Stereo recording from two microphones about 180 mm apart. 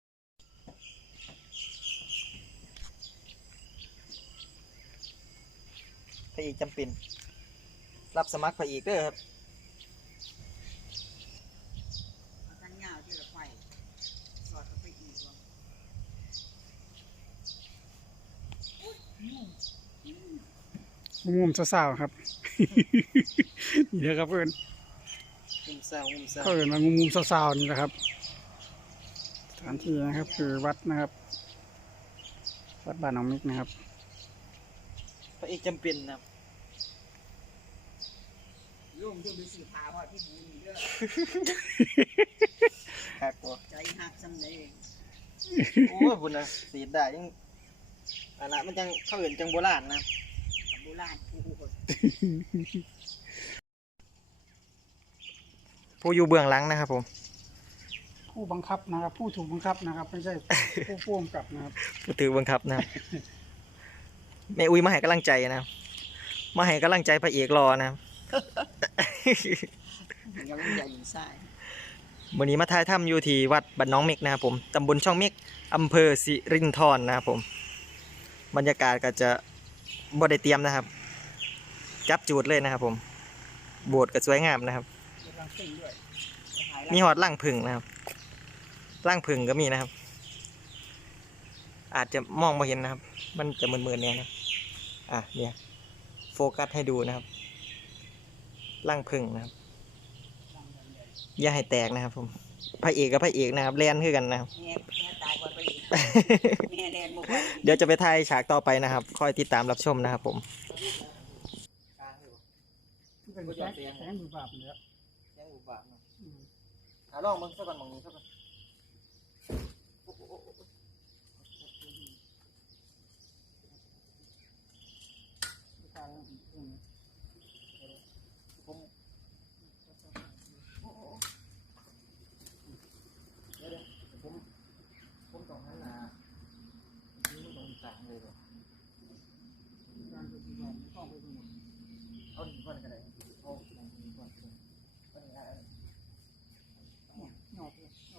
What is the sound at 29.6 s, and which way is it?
Speech, 5° left (ahead or behind).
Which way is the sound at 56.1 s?
10° left (ahead or behind).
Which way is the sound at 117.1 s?
20° right (ahead or behind).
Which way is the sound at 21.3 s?
5° left (ahead or behind).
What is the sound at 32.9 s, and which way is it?
Speech, 10° right (ahead or behind).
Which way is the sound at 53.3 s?
25° left (ahead or behind).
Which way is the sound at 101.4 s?
5° left (ahead or behind).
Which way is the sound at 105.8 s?
10° left (ahead or behind).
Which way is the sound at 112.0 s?
40° right (ahead or behind).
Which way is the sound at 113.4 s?
40° right (ahead or behind).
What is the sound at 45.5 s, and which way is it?
Speech, 15° left (ahead or behind).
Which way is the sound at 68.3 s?
Centre (ahead or behind).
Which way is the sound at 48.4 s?
20° left (ahead or behind).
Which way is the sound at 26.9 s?
5° left (ahead or behind).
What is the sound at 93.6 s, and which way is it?
Speech, 25° left (ahead or behind).